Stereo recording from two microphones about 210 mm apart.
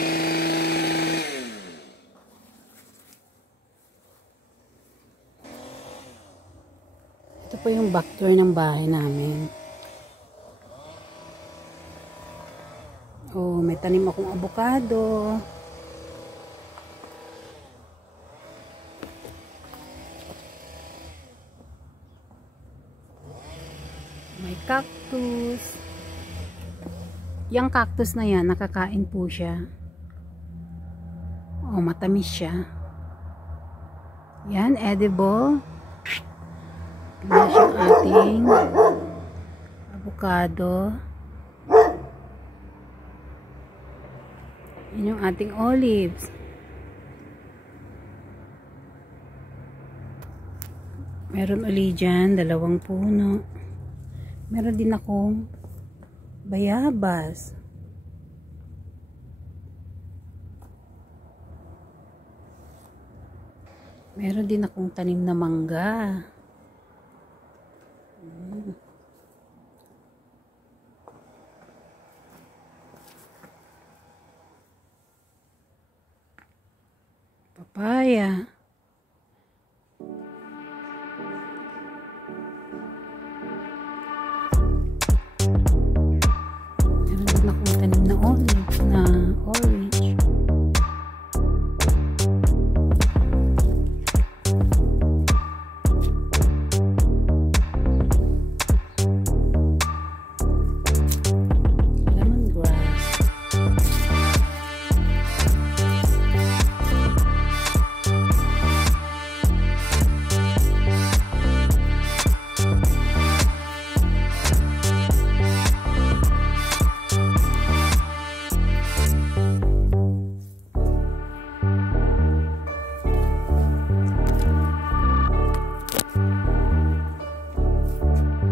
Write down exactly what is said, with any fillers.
Ito po yung back door ng bahay namin. Oh, may tanim akong avocado. May cactus. Yung cactus na yan, nakakain po siya. Oh, matamis siya. Yan, edible. Yan siyang ating avocado. Yan yung ating olives. Meron uli dyan, dalawang puno. Meron din akong bayabas. Meron din akong tanim na mangga. Hmm. Papaya. Meron din akong tanim na olive na orange.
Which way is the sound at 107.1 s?
Centre (ahead or behind).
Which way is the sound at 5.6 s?
30° left (ahead or behind).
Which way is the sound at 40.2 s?
5° left (ahead or behind).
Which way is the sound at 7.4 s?
20° right (ahead or behind).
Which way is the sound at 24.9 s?
40° right (ahead or behind).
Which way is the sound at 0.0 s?
45° left (ahead or behind).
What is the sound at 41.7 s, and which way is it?
Dog, 15° right (ahead or behind).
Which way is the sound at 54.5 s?
10° right (ahead or behind).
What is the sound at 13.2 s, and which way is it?
Speech, 15° right (ahead or behind).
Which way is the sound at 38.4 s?
20° right (ahead or behind).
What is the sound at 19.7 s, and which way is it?
Vehicle, 40° right (ahead or behind).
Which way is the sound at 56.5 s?
10° right (ahead or behind).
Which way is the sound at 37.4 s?
Centre (ahead or behind).